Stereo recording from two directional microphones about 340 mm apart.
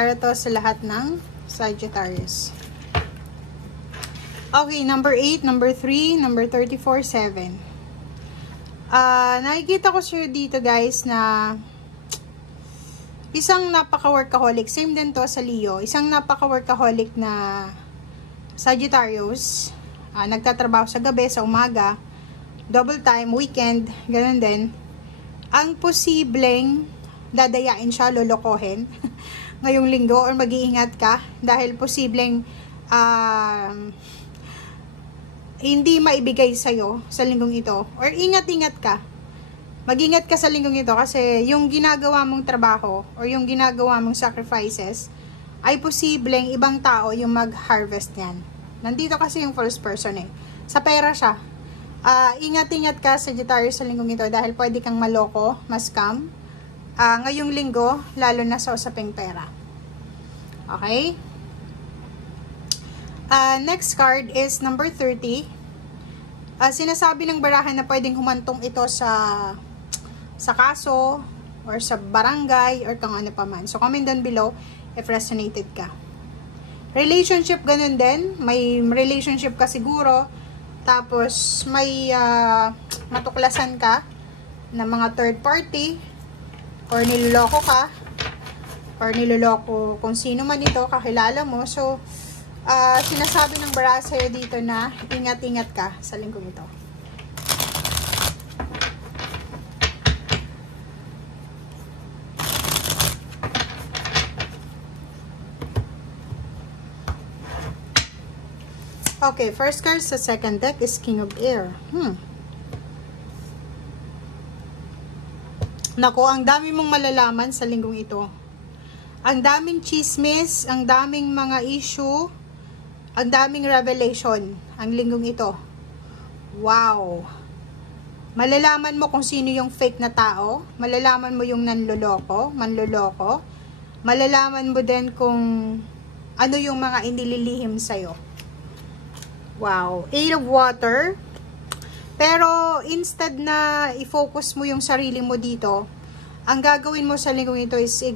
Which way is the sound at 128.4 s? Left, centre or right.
Centre.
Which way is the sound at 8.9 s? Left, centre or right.
Centre.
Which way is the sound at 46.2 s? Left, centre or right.
Centre.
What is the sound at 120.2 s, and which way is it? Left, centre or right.
A woman's voice, centre.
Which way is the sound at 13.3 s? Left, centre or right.
Centre.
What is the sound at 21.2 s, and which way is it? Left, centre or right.
A woman's voice, centre.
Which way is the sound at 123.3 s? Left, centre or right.
Centre.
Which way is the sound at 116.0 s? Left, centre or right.
Centre.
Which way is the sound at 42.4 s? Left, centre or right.
Centre.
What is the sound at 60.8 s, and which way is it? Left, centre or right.
A woman's voice, centre.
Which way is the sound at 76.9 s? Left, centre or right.
Centre.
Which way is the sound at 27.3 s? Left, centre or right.
Centre.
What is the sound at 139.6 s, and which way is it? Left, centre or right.
Speech, centre.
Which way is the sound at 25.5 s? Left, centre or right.
Centre.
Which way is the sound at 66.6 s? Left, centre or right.
Centre.